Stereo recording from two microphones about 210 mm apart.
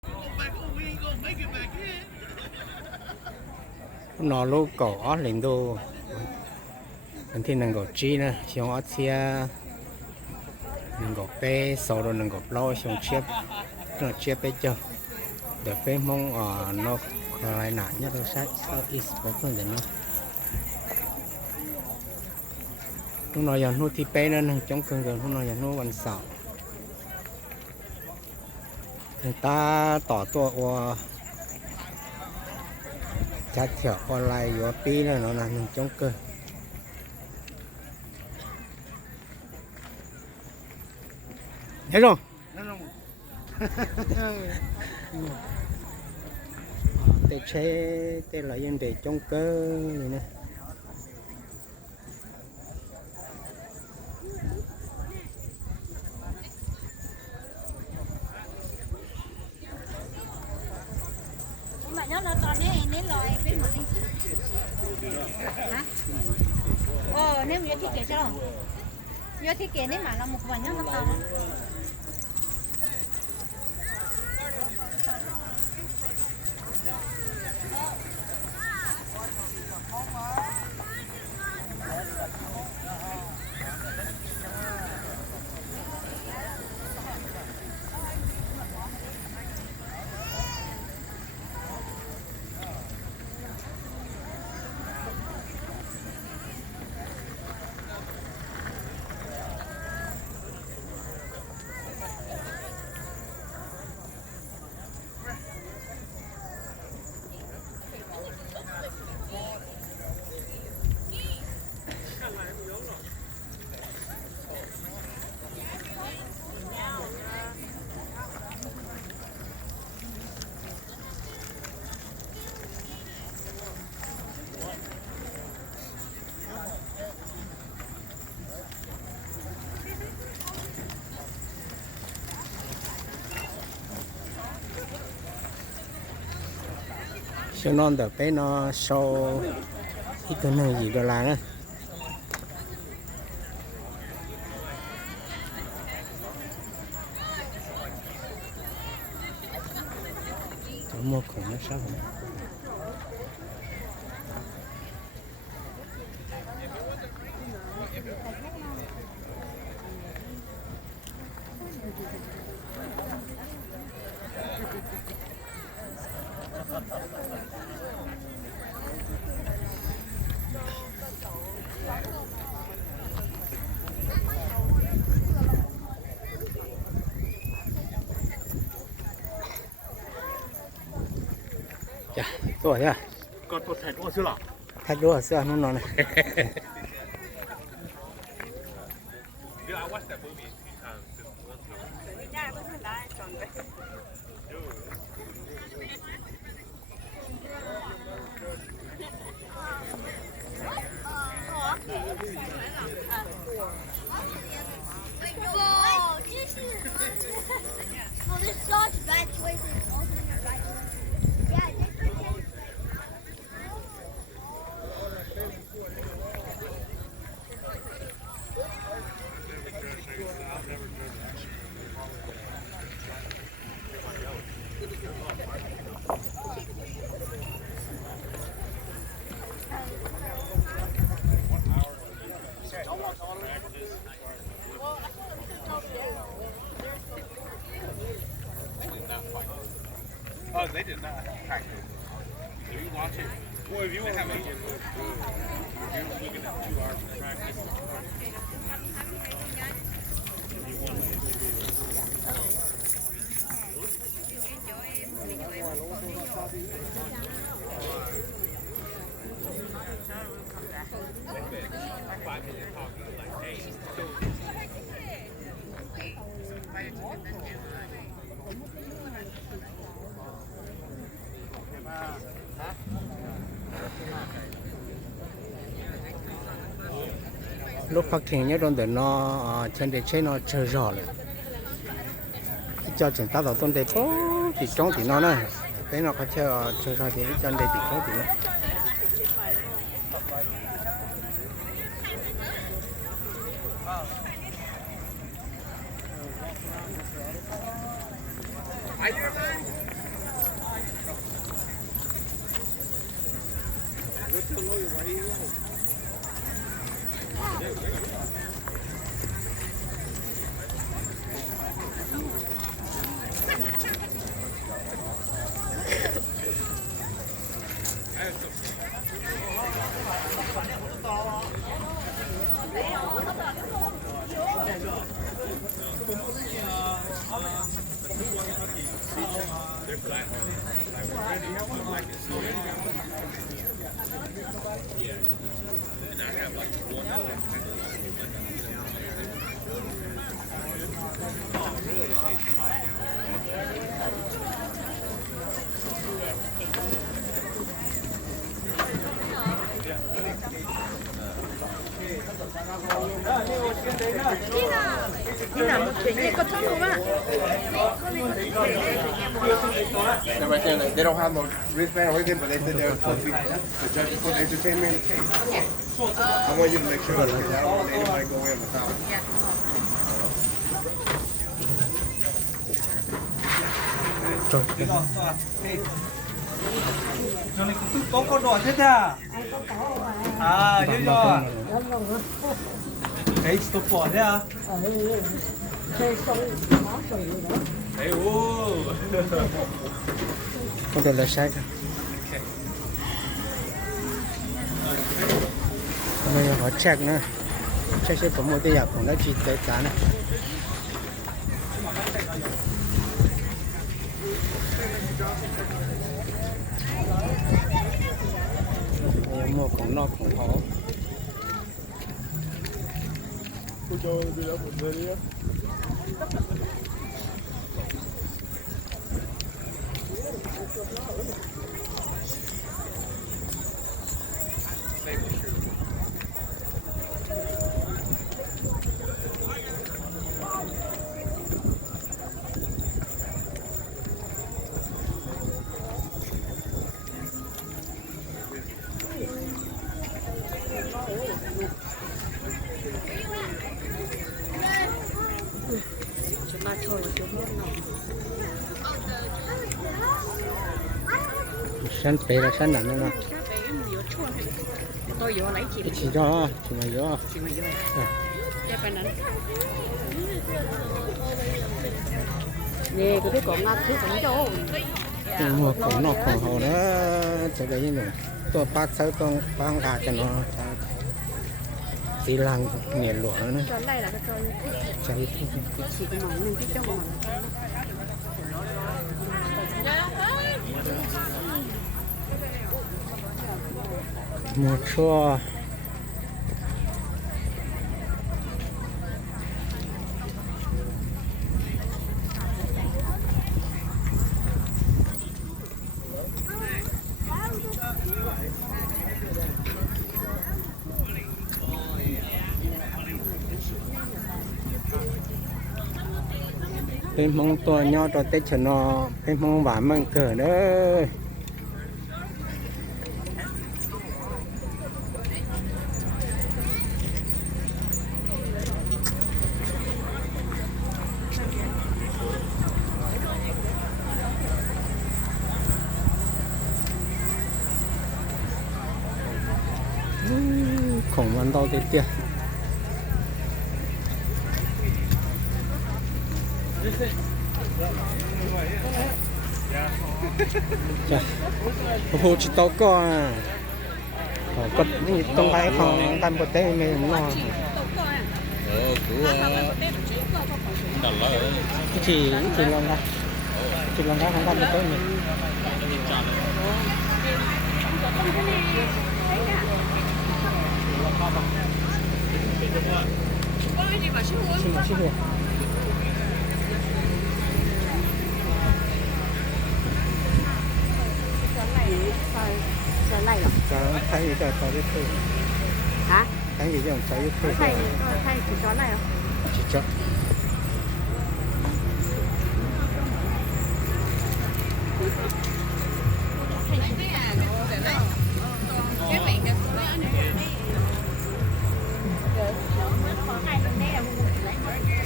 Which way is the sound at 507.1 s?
30° right (ahead or behind).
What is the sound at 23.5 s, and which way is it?
Speech, 5° right (ahead or behind).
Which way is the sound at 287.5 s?
Centre (ahead or behind).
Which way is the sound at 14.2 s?
5° right (ahead or behind).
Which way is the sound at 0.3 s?
65° right (ahead or behind).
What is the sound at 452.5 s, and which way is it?
Speech, 20° right (ahead or behind).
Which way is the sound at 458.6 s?
45° right (ahead or behind).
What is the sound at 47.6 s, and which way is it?
Speech, 20° right (ahead or behind).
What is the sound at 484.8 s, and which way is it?
Speech, 10° right (ahead or behind).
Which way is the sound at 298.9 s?
55° left (ahead or behind).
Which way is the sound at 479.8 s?
25° left (ahead or behind).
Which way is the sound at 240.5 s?
5° right (ahead or behind).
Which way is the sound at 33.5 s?
15° right (ahead or behind).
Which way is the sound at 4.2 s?
10° right (ahead or behind).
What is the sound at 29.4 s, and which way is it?
Speech, centre (ahead or behind).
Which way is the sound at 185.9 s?
55° left (ahead or behind).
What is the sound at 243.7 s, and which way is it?
Speech, 60° right (ahead or behind).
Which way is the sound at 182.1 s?
Centre (ahead or behind).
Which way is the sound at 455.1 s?
55° right (ahead or behind).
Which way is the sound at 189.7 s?
5° left (ahead or behind).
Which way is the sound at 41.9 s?
10° right (ahead or behind).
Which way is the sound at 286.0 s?
10° right (ahead or behind).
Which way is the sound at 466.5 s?
25° right (ahead or behind).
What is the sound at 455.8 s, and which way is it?
Speech, 25° right (ahead or behind).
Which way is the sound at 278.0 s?
10° right (ahead or behind).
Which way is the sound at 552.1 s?
25° left (ahead or behind).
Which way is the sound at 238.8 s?
25° left (ahead or behind).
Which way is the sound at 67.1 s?
50° left (ahead or behind).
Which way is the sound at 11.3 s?
5° right (ahead or behind).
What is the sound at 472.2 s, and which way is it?
Speech, 20° right (ahead or behind).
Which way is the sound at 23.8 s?
5° right (ahead or behind).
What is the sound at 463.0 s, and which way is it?
Speech, 40° left (ahead or behind).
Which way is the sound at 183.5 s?
10° left (ahead or behind).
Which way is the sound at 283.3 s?
10° right (ahead or behind).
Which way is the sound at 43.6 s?
15° left (ahead or behind).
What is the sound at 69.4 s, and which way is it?
Speech, 40° left (ahead or behind).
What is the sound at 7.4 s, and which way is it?
Speech, 5° right (ahead or behind).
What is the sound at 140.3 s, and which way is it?
Speech, 20° right (ahead or behind).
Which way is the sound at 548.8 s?
50° left (ahead or behind).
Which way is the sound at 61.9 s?
20° left (ahead or behind).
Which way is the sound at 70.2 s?
20° left (ahead or behind).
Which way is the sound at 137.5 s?
25° right (ahead or behind).